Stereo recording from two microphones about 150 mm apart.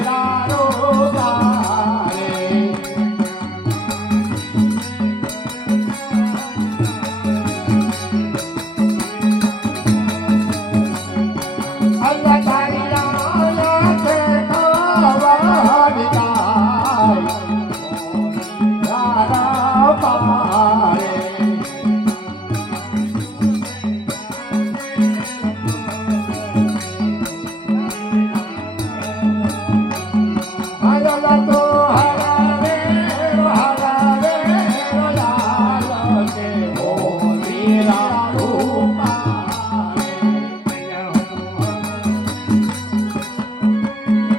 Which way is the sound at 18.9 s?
30° left (ahead or behind).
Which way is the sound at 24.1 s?
30° left (ahead or behind).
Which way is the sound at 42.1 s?
30° left (ahead or behind).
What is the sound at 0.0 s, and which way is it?
Music, 30° left (ahead or behind).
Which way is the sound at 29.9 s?
30° left (ahead or behind).